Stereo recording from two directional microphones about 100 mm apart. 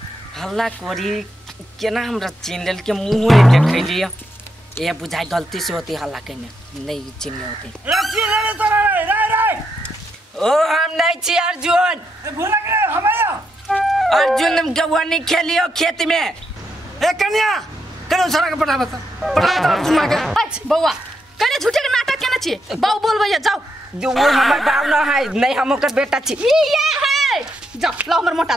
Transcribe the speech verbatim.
हल्ला करी केना हमरा चिन्ह लेल के मुंह के खैलिया ए बुझाई गलती से होती हल्ला कने नहीं चिन्ह होती रखी ले तोरा रे रे ओ हम नहीं छी अर्जुन भूल गए हम आया अर्जुन हम गवानी खेलियो खेत में ए कन्या कनो सारा के पटा बता पटा अर्जुन मां के अच्छा बौआ कने झूठे के नाटक केना छी बाऊ बोलबे जाओ जो वो हमर बाऊ न है नहीं हम ओकर बेटा छी ई ये है जाओ लो हमर मोटा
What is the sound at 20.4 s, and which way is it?
A woman's voice, 10° right (ahead or behind).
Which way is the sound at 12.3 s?
25° right (ahead or behind).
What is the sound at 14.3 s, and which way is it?
A woman's voice, 5° left (ahead or behind).